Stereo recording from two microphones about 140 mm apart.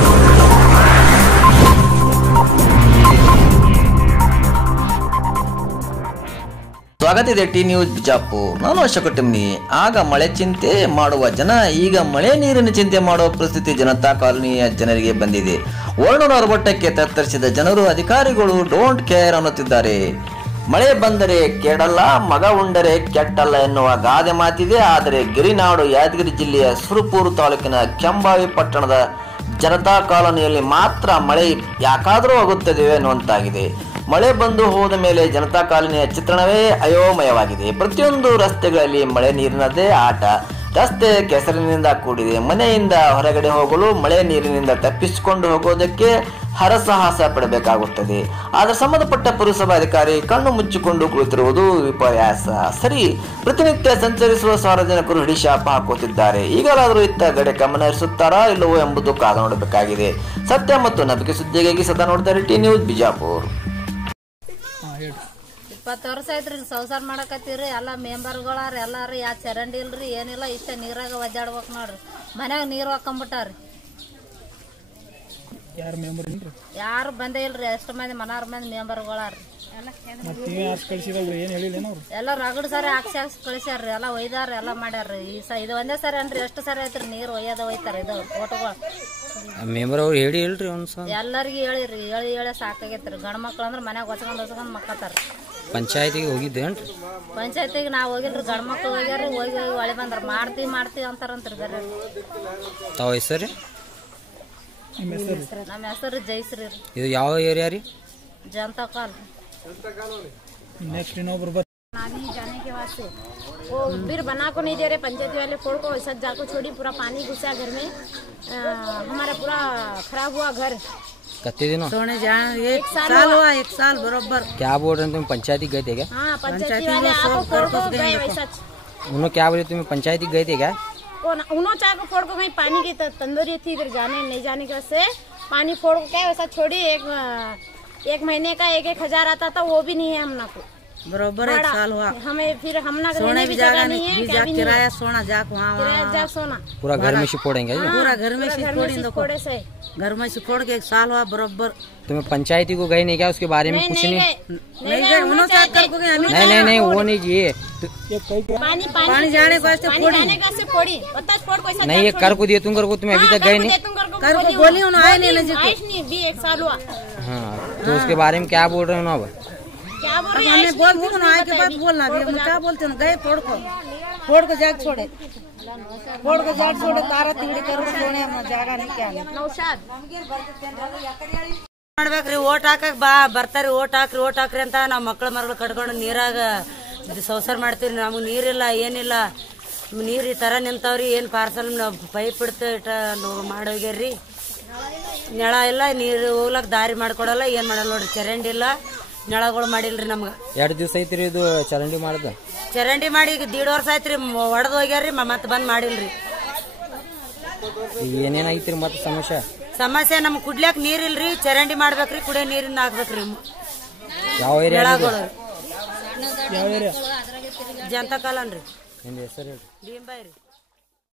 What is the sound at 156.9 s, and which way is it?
Speech, 5° left (ahead or behind).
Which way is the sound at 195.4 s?
5° right (ahead or behind).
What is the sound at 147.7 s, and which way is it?
Speech, 40° left (ahead or behind).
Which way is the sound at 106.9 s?
5° left (ahead or behind).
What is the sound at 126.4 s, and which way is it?
Speech, 40° left (ahead or behind).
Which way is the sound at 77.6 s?
5° right (ahead or behind).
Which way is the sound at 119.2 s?
35° left (ahead or behind).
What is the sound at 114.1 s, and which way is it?
A woman's voice, 35° left (ahead or behind).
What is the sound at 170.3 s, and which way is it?
A woman's voice, 50° left (ahead or behind).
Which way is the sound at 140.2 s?
30° left (ahead or behind).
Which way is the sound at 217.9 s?
Centre (ahead or behind).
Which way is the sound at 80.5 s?
75° right (ahead or behind).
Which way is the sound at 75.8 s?
80° right.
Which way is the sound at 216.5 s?
85° right.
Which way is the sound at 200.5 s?
15° left (ahead or behind).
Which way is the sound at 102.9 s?
Centre (ahead or behind).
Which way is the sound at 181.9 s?
Centre (ahead or behind).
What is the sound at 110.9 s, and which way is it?
Speech, 90° right.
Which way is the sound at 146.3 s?
30° left (ahead or behind).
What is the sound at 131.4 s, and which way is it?
Speech, 40° left (ahead or behind).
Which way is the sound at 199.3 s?
10° right (ahead or behind).